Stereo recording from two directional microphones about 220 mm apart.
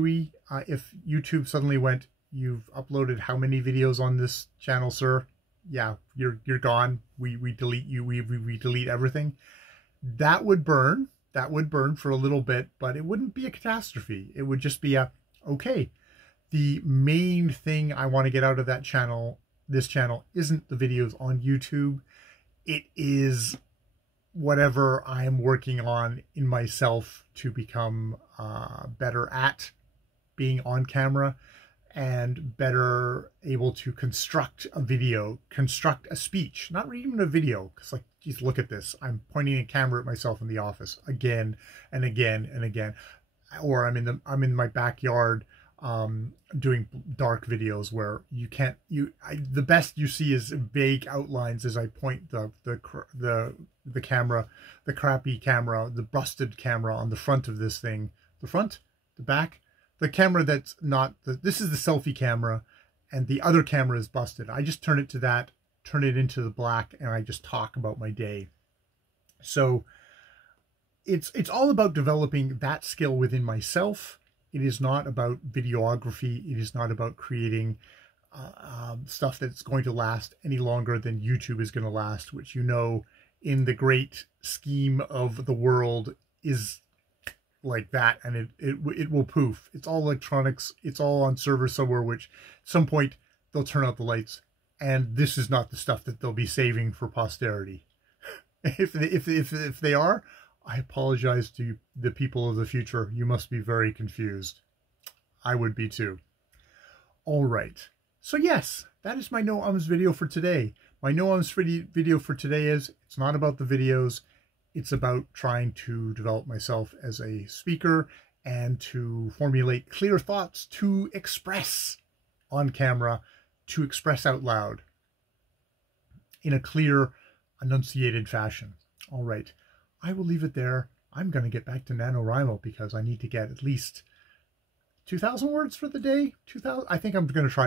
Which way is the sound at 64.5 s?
10° right (ahead or behind).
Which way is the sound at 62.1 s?
5° right (ahead or behind).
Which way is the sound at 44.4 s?
10° right (ahead or behind).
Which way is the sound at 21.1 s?
20° right (ahead or behind).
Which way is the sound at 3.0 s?
10° right (ahead or behind).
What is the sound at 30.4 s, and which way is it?
Speech, 10° right (ahead or behind).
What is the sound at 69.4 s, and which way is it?
Speech, 15° right (ahead or behind).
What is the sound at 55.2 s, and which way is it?
Speech, 5° right (ahead or behind).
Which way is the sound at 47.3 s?
10° right (ahead or behind).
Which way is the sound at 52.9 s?
20° right (ahead or behind).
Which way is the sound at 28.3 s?
20° right (ahead or behind).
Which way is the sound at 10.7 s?
20° right (ahead or behind).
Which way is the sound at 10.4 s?
5° right (ahead or behind).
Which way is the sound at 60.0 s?
5° right (ahead or behind).